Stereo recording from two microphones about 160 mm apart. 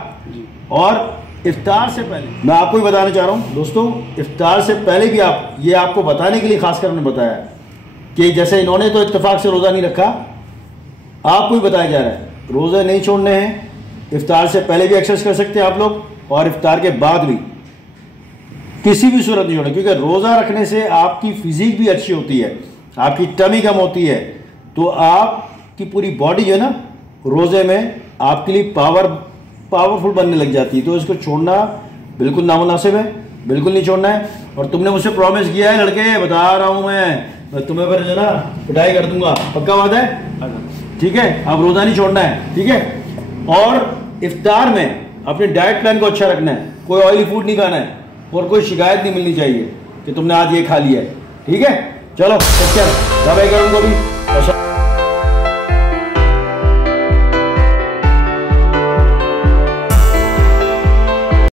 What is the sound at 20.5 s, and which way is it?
A man's voice, 20° left (ahead or behind).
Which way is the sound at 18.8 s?
20° left (ahead or behind).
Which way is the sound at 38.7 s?
30° left (ahead or behind).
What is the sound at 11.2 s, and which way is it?
A man's voice, 15° left (ahead or behind).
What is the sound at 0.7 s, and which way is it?
A man's voice, 15° left (ahead or behind).